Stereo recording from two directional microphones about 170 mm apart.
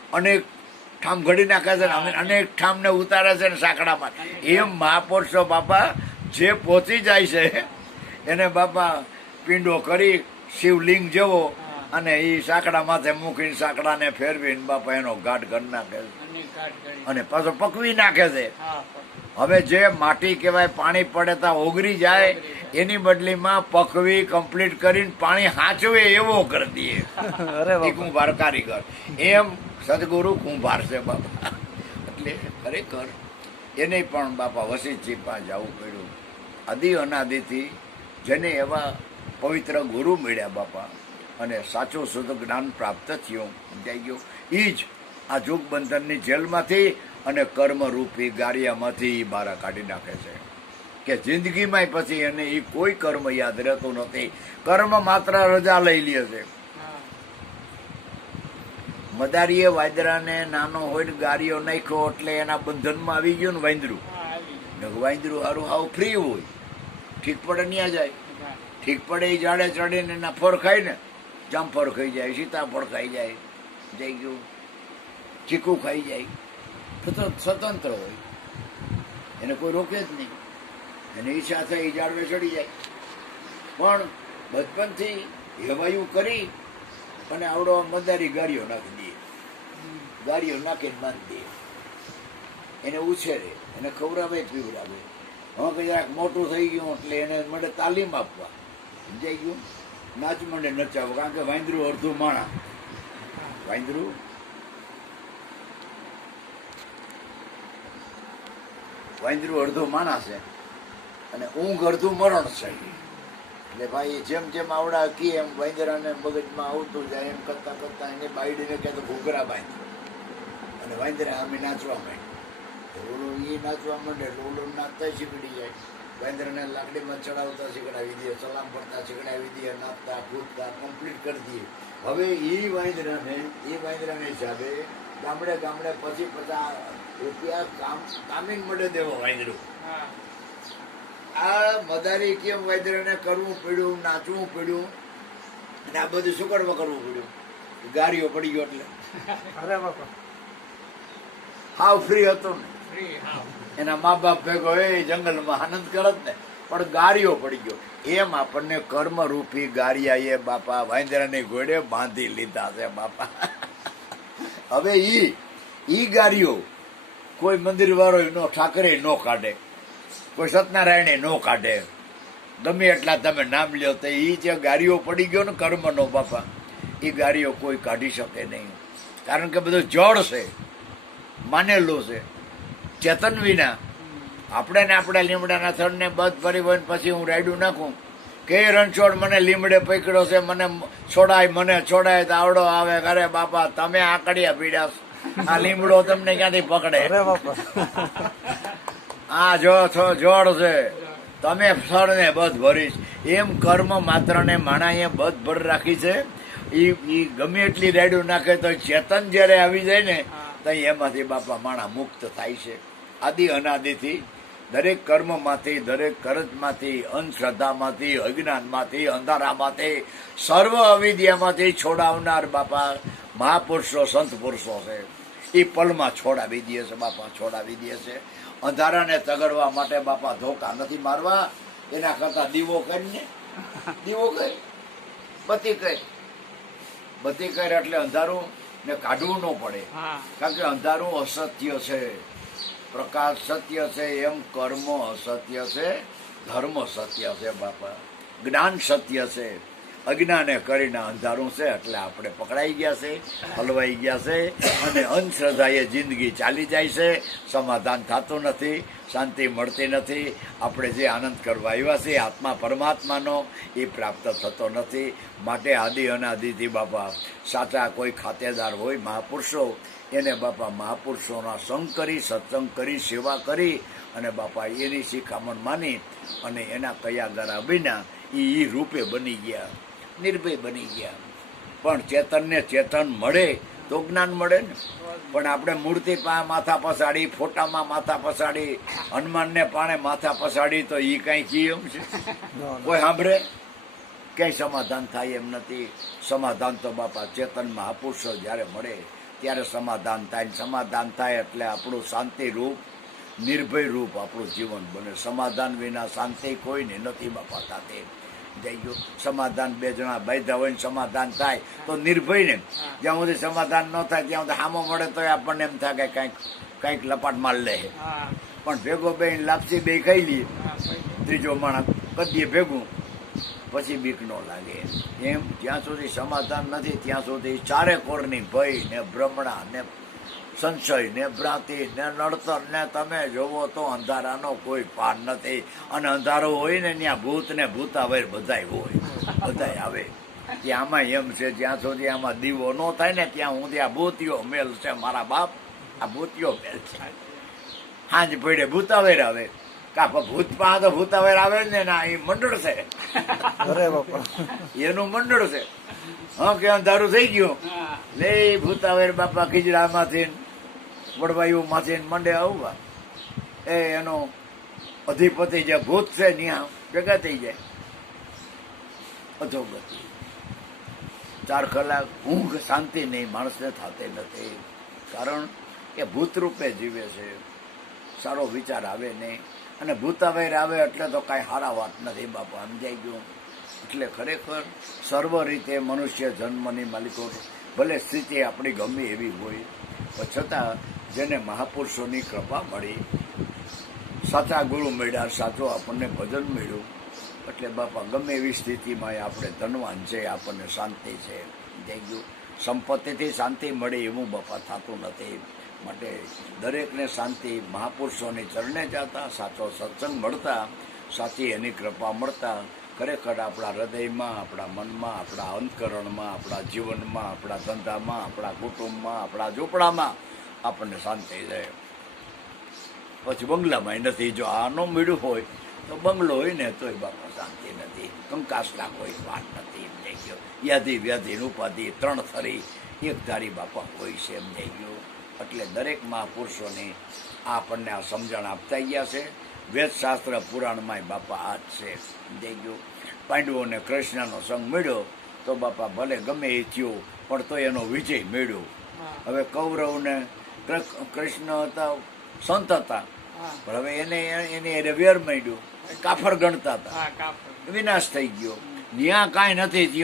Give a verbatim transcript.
અનેક ઠામ ઘડી નાખે છે ને અનેક ઠામને ઉતારે છે ને સાંકડામાં. એમ મહાપુરુષો બાપા જે પહોંચી જાય છે એને બાપા પીંડો કરી શિવલિંગ જેવો અને એ સાંકડા માથે મૂકીને સાંકડાને ફેરવીને બાપા એનો ઘાટ કરી નાખે છે અને પાછો પકવી નાખે છે. હવે જે માટી કહેવાય પાણી પડે ત્યાં ઓગળી જાય એની બદલીમાં પકવી કમ્પ્લીટ કરીને પાણી હાંચવે એવો કરી દઈએ કુંભાર કારીગર. એમ સદગુરુ કુંભાર છે બાપા. એટલે ખરેખર એને પણ બાપા વશિષ્ઠજી પાસે જવું પડ્યું. આદિ અનાદિથી જેને એવા પવિત્ર ગુરુ મળ્યા બાપા અને સાચું શુદ્ધ જ્ઞાન પ્રાપ્ત થયું થઈ ગયું. એ જ આ જોગબંધનની જેલમાંથી અને કર્મરૂપી ગારિયામાંથી એ બહાર કાઢી નાખે છે કે જિંદગીમાં પછી એને એ કોઈ કર્મ યાદ રહેતું નથી. કર્મ માત્ર રજા લઈ લે છે. મદારીએ વાંદરાને નાનો હોય ગારિયો નાખ્યો એટલે એના બંધનમાં આવી ગયું ને વાંદરું. વાંદરું હારું હાવ ફ્રી હોય, ઠીક પડે ન્યા જાય, ઠીક પડે એ ઝાડે ચડીને એના ફળ ખાય ને, જામફળ ખાઈ જાય, સીતાફળ ખાઈ જાય, જઈ ગયું ચીકુ ખાઈ જાય, સ્વતંત્ર હોય, એને કોઈ રોકે જ નહીં, એની ઈચ્છા થઈ એ ઝાડવે ચડી જાય. પણ બચપનથી હેવાયું કરી અને આવડો મદારી ગાડીઓ નાખી દે, ગાડીઓ નાખીને બાંધી દે, એને ઉછેરે, એને ખવડાવે પીવડાવે. હવે કે જરાક મોટું થઈ ગયું એટલે એને મળે તાલીમ આપવા, સમજાઈ ગયું, નાચ મંડે નચાવો. કારણ કે વાંદરું અડધું માણા, વાંદરું વાંદરું અડધું માણસ છે અને ઊંઘ અડધું મરણ છે. એટલે ભાઈ જેમ જેમ આવડા કી એમ વાંદરાને મગજમાં આવતું જાય એમ કરતા કરતા એને બાયડીને કહે તો ઘૂઘરા બાંધ્યો અને વાંદરા અમે નાચવા માંડ્યો. ઓલો એ નાચવા માંડે એટલે ઓલો નાચતા શીખડી જાય. વાંદરાને લાકડીમાં ચડાવતા શીખડાવી દે, સલામ પડતા શીખડાવી દે, નાચતા કૂદતા કમ્પ્લીટ કરી દઈએ. હવે એ વાંદરાને એ વાંદરાને હિસાબે ગામડે ગામડે પછી પચાસ રૂપિયા કામ કામીન મળે દેવો વાંદરું. આ મદારી કેમ વાંદરાને કરવું પડ્યું, નાચવું પડ્યું અને આ બધું શું કરવા કરવું પડ્યું? ગાડીઓ પડી ગયો એટલે હાવ ફ્રી હતો ને. એના મા બાપ ભેગો એ જંગલમાં આનંદ કરત ને, પણ ગાડીઓ પડી ગયો. એમ આપણને કર્મરૂપી ગારિયા એ બાપા વાંદરાને ઘોડે બાંધી લીધા છે બાપા. હવે ઈ ઈ ગાડીઓ કોઈ મંદિર વાળો નો ઠાકરે નો કાઢે, કોઈ સત્યનારાયણે નો કાઢે, ગમે એટલા તમે નામ લ્યો તો એ જે ગાડીઓ પડી ગયો ને કર્મનો બાપા, એ ગાડીઓ કોઈ કાઢી શકે નહીં. કારણ કે બધું જળ છે, માનેલું છે, ચેતન વિના. આપણે ને આપણે લીમડાના થડને બધ ભરી હોય પછી હું રાયડું નાખું કે રણછોડ મને લીમડે પકડ્યો છે, મને છોડાય, મને છોડાય તો આવડો આવે. અરે બાપા તમે આકડિયા પીડ્યા, આ લીમડો તમને ક્યાંથી પકડે? આ જો જોડ છે, તમે ફળ ને બધ ભરીશ. એમ કર્મ માત્ર ને માણાએ બધ ભર રાખી છે. એ ગમે એટલી રાયડું નાખે તો ચેતન જયારે આવી જાય ને તો એમાંથી બાપા માણા મુક્ત થાય છે. આદિ અનાદિથી દરેક કર્મમાંથી, દરેક કરજમાંથી, અંધશ્રદ્ધામાંથી, અજ્ઞાનમાંથી, અંધારામાંથી, સર્વ અવિદ્યામાંથી છોડાવનાર બાપા મહાપુરુષો, સંત પુરુષો છે. એ પલમાં છોડાવી દે છે બાપા, છોડાવી દે છે. અંધારાને તગડવા માટે બાપા ધોકા નથી મારવા, એના કરતા દીવો કરીને, દીવો કરી, બત્તી કરી બધી કરે એટલે અંધારું ને કાઢવું ન પડે, કારણ કે અંધારું અસત્ય છે, પ્રકાશ સત્ય છે, એમ કર્મ અસત્ય છે, ધર્મ સત્ય છે બાપા, જ્ઞાન સત્ય છે, અજ્ઞાને કરીને અંધારું છે એટલે આપણે પકડાઈ ગયા છે, હલવાઈ ગયા છે અને અંધશ્રદ્ધાએ જિંદગી ચાલી જાય છે, સમાધાન થતું નથી, શાંતિ મળતી નથી, આપણે જે આનંદ કરવા આવ્યા છે આત્મા પરમાત્માનો એ પ્રાપ્ત થતો નથી. માટે આદિ અનાદિથી બાપા સાચા કોઈ ખાતેદાર હોય મહાપુરુષો, એને બાપા મહાપુરુષોના સંગ કરી, સત્સંગ કરી, સેવા કરી અને બાપા એની શિખામણ માની અને એના કયા ગરા બન્યા એ રૂપે બની ગયા, નિર્ભય બની ગયા. પણ ચેતનને ચેતન મળે તો જ્ઞાન મળે ને. પણ આપણે મૂર્તિ માથા પસાડી, ફોટામાં માથા પસાડી, હનુમાનને પાણે માથા પસાડી તો એ કઈ કી એમ છે? કોઈ સાંભળે? ક્યાંય સમાધાન થાય એમ નથી. સમાધાન તો બાપા ચેતન મહાપુરુષો જ્યારે મળે ત્યારે સમાધાન થાય. સમાધાન થાય એટલે આપણું શાંતિ રૂપ, નિર્ભય રૂપ આપણું જીવન બને. સમાધાન વિના શાંતિ કોઈને નથી બાપા થતી. સમાધાન બે જણા બાંધ્યા હોય ને સમાધાન થાય તો નિર્ભય ને, જ્યાં સુધી સમાધાન ન થાય ત્યાં સુધી હામો મળે તો આપણને એમ થાય કે કંઈક કંઈક લપાટ માર લે. પણ ભેગો બે લાપસી બે ખાઈ લઈએ, ત્રીજો માણસ કદીએ ભેગું, પછી બીક ન લાગે. એમ જ્યાં સુધી સમાધાન નથી ત્યાં સુધી ચારે કોરની ભય ને ભ્રમણા ને સંશય ને ભ્રાંતિ ને નડતર ને તમે જોવો તો અંધારાનો કોઈ પાર નથી. અને અંધારો હોય ને ત્યાં ભૂત ને ભૂતાવર બધાય હોય, બધાય આવે. ત્યાં આમાં એમ છે જ્યાં સુધી આમાં દીવો ન થાય ને ત્યાં હું ત્યાં ભૂતિયો મેલ છે મારા બાપ, આ ભૂતિયો મેલ છે. હાંજ પડે ભૂતાવેર આવે, કા ભૂત પા તો ભૂતાવેર આવે ને ના એ મંડળ છે, એનું મંડળ છે. હા કે અંધારું થઈ ગયું લે ભૂતાવેર બાપા ખીજડામાંથી વડવાયું માંથી મંડે આવવા, એ એનો અધિપતિ જે ભૂત છે ત્યાં ભેગા થઈ જાય. અધોગતિ ચાર કલાક ઊંઘ શાંતિ નહીં માણસને થતી નથી, કારણ કે ભૂત રૂપે જીવે છે, સારો વિચાર આવે નહીં. અને ભૂતાવેર આવે એટલે તો કાંઈ સારા વાત નથી બાપા, સમજાઈ ગયું. એટલે ખરેખર સર્વ રીતે મનુષ્ય જન્મની માલિકો, ભલે સ્થિતિ આપણી ગમે એવી હોય પણ છતાં જેને મહાપુરુષોની કૃપા મળી, સાચા ગુરુ મળ્યા, સાચો આપણને ભજન મળ્યું, એટલે બાપા ગમે એવી સ્થિતિમાં આપણે ધનવાન છે, આપણને શાંતિ છે. જઈ ગયું. સંપત્તિથી શાંતિ મળે એવું બાપા થતું નથી. માટે દરેકને શાંતિ મહાપુરુષોની ચરણે જતા, સાચો સત્સંગ મળતા, સાચી એની કૃપા મળતા ખરેખર આપણા હૃદયમાં, આપણા મનમાં, આપણા અંતકરણમાં, આપણા જીવનમાં, આપણા ધંધામાં, આપણા કુટુંબમાં, આપણા ઝૂંપડામાં આપણને શાંતિ રહે. પછી બંગલામાં નથી. જો આનો મળ્યું હોય તો બંગલો હોય ને તોય બાપા શાંતિ નથી. કંકાસના કોઈ વાત નથી. એમ થઈ ગયો. યાદી વ્યાધિ ઉપાધિ ત્રણ થરી એક ધારી બાપા હોય છે. એમ થઈ ગયું. એટલે દરેક મહાપુરુષોની આપણને આ સમજણ આપતા ગયા છે. વેદશાસ્ત્ર પુરાણમાં બાપા આ જ છે. થઈ ગયું. પાંડવોને કૃષ્ણનો સંગ મળ્યો તો બાપા ભલે ગમે એ થયું પણ તો એનો વિજય મળ્યો. હવે કૌરવને કૃષ્ણ હતા, સંત હતા, પણ હવે એને એને વેર માંડ્યું, કાફર ગણતા હતા, વિનાશ થઈ ગયો. ત્યાં કાંઈ નથી થયું.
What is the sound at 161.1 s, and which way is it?
A man's voice, centre (ahead or behind).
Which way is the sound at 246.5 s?
Centre (ahead or behind).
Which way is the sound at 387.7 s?
15° right (ahead or behind).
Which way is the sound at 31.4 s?
Centre (ahead or behind).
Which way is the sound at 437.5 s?
5° right (ahead or behind).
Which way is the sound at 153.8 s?
10° right (ahead or behind).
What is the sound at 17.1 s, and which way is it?
A man's voice, 10° right (ahead or behind).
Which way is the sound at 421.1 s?
5° right (ahead or behind).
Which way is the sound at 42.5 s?
10° right (ahead or behind).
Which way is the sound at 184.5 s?
5° right (ahead or behind).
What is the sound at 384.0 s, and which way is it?
A man's voice, 10° right (ahead or behind).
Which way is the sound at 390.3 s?
15° right (ahead or behind).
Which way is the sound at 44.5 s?
10° right (ahead or behind).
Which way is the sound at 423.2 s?
5° right (ahead or behind).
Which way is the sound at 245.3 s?
Centre (ahead or behind).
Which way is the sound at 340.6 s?
15° right (ahead or behind).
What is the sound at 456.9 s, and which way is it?
A man's voice, 20° right (ahead or behind).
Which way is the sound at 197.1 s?
15° left (ahead or behind).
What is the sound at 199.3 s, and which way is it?
A man's voice, 10° right (ahead or behind).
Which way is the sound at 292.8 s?
5° right (ahead or behind).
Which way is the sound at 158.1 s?
Centre (ahead or behind).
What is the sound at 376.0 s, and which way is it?
A man's voice, 10° right (ahead or behind).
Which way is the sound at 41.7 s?
5° left (ahead or behind).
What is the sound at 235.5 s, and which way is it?
A man's voice, 5° left (ahead or behind).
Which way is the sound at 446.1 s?
10° right (ahead or behind).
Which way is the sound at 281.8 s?
Centre (ahead or behind).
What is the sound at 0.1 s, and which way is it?
A man's voice, centre (ahead or behind).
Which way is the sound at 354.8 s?
10° right (ahead or behind).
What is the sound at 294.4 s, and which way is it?
A man's voice, 10° right (ahead or behind).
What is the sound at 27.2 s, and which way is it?
Speech, 20° right (ahead or behind).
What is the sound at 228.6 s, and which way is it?
Speech, centre (ahead or behind).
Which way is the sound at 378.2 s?
10° right (ahead or behind).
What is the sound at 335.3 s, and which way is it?
Speech, 5° right (ahead or behind).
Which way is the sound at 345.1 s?
10° right (ahead or behind).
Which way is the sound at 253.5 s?
10° right (ahead or behind).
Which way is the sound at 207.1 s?
10° right (ahead or behind).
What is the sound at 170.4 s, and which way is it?
A man's voice, 20° right (ahead or behind).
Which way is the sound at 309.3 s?
10° right (ahead or behind).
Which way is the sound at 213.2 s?
5° right (ahead or behind).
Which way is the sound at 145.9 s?
45° right (ahead or behind).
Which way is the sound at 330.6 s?
15° right (ahead or behind).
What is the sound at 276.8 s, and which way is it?
A man's voice, 10° right (ahead or behind).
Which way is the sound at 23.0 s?
5° right (ahead or behind).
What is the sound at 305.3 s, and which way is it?
Speech, 5° right (ahead or behind).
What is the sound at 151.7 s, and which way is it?
Speech, 20° right (ahead or behind).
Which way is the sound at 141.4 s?
70° right (ahead or behind).